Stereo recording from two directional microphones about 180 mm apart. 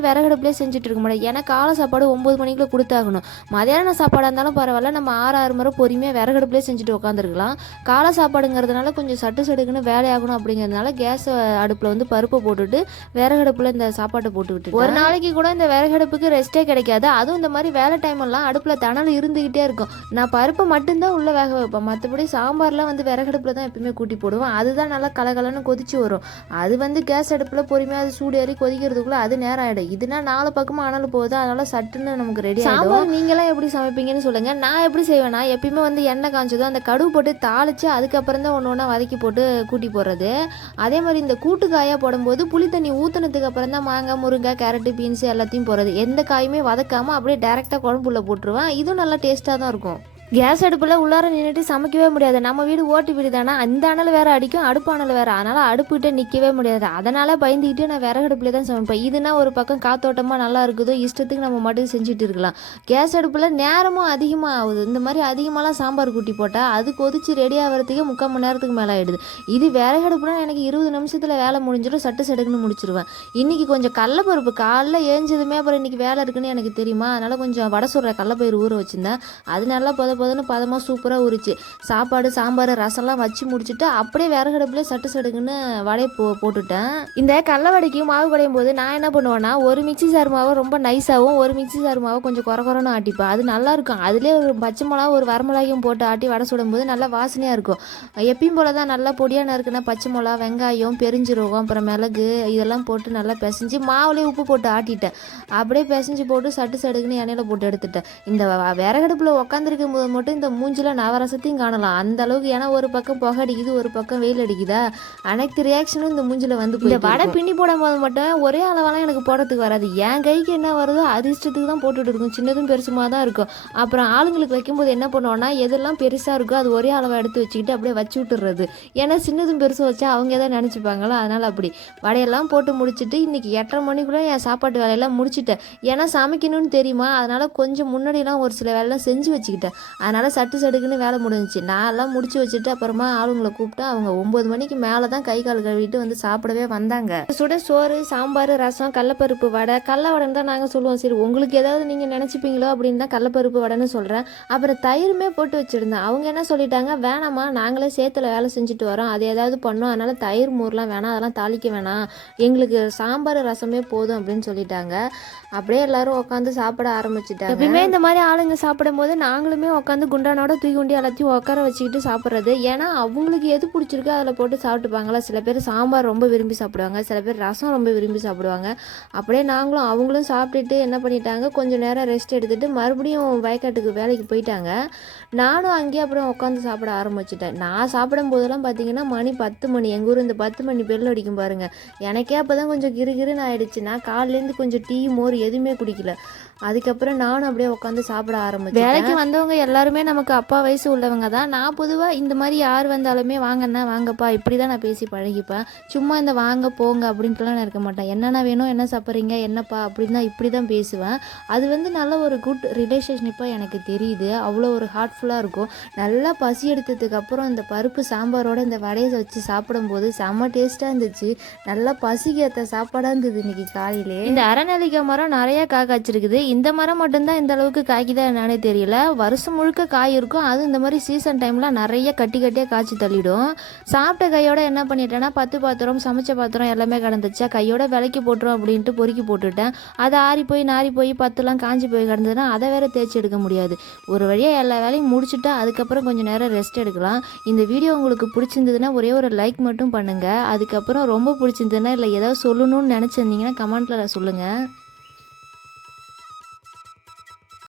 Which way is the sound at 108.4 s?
35° right (ahead or behind).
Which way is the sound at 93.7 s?
45° right (ahead or behind).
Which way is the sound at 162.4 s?
35° right (ahead or behind).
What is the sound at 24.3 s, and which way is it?
A woman's voice, 30° right (ahead or behind).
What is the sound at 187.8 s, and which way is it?
A woman's voice, 35° right (ahead or behind).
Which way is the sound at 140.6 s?
35° right (ahead or behind).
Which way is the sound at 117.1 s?
45° right (ahead or behind).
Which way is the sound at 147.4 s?
45° right (ahead or behind).